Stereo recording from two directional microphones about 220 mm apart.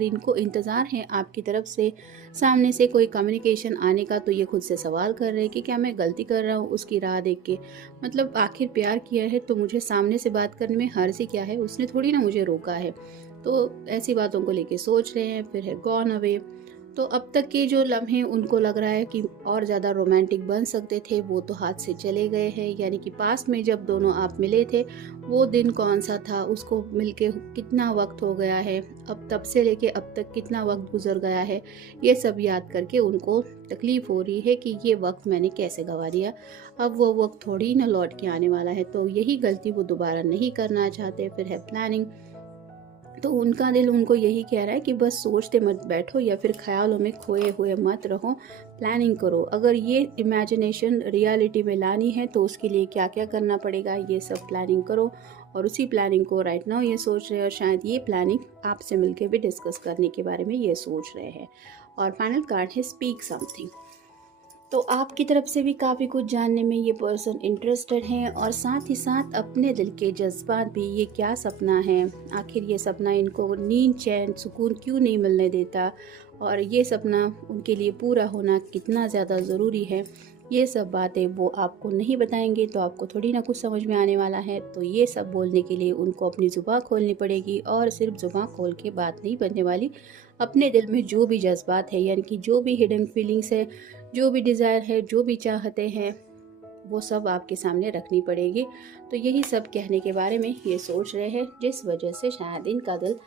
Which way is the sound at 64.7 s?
30° right (ahead or behind).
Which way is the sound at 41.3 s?
40° right (ahead or behind).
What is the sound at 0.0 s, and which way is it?
A woman's voice, 40° right (ahead or behind).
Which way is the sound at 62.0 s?
40° right (ahead or behind).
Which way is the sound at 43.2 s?
40° right (ahead or behind).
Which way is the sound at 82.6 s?
35° right (ahead or behind).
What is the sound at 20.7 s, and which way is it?
A woman's voice, 40° right (ahead or behind).